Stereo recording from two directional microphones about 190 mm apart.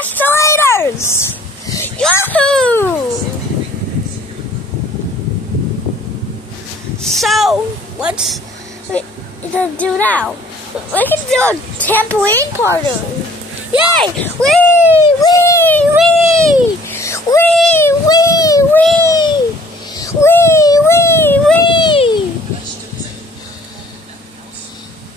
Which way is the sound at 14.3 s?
10° left (ahead or behind).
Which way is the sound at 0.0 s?
10° left (ahead or behind).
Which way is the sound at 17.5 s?
Centre (ahead or behind).